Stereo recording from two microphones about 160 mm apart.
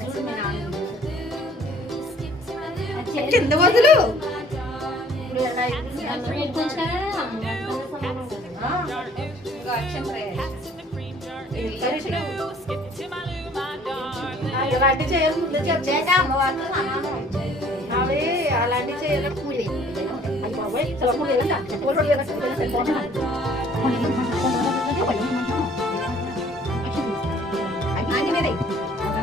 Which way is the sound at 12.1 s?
Centre (ahead or behind).